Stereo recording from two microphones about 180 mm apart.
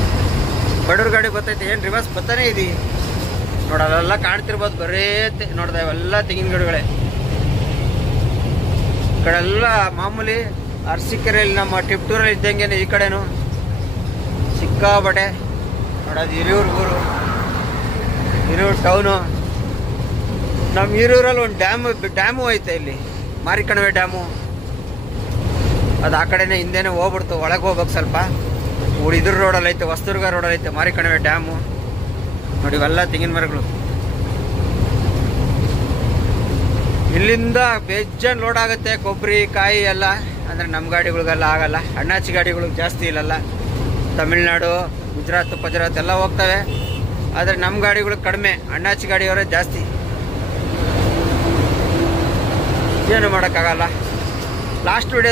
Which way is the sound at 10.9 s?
20° left (ahead or behind).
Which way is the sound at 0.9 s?
5° left (ahead or behind).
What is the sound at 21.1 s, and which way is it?
Speech, 25° left (ahead or behind).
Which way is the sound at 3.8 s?
5° left (ahead or behind).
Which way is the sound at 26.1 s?
10° left (ahead or behind).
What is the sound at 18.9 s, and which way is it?
Speech, 20° left (ahead or behind).